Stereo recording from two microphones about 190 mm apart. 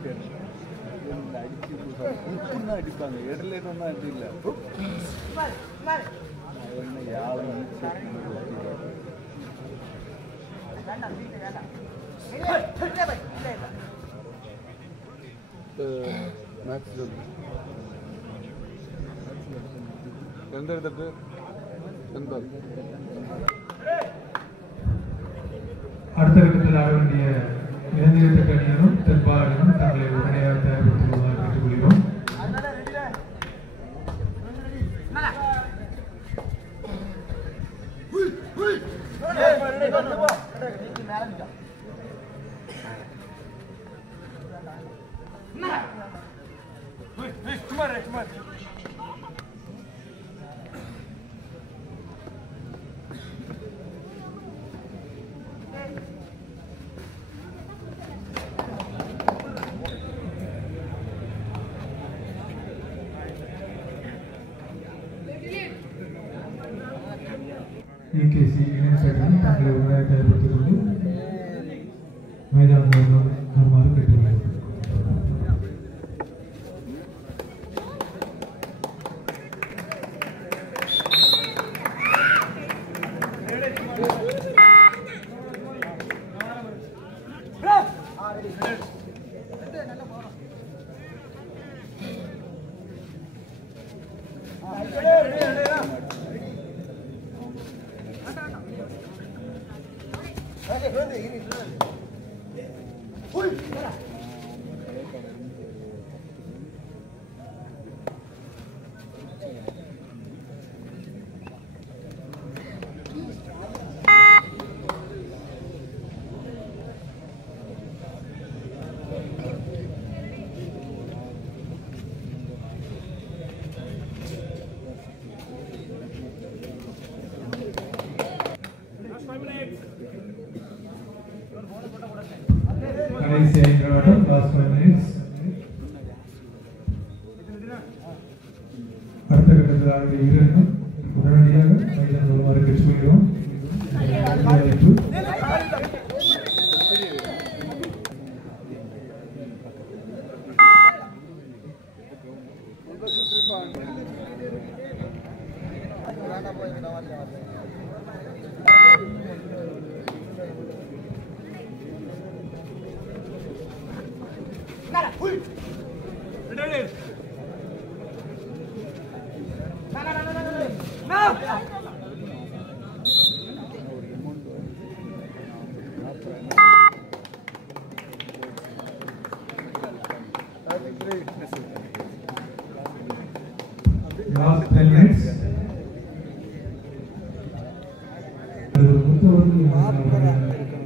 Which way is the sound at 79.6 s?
45° right (ahead or behind).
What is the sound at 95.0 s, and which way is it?
Vehicle, 15° left (ahead or behind).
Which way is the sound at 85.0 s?
65° right (ahead or behind).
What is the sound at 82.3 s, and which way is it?
Music, 45° right (ahead or behind).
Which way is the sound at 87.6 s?
5° left (ahead or behind).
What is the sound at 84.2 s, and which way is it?
Run, 65° right (ahead or behind).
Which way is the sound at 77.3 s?
30° right (ahead or behind).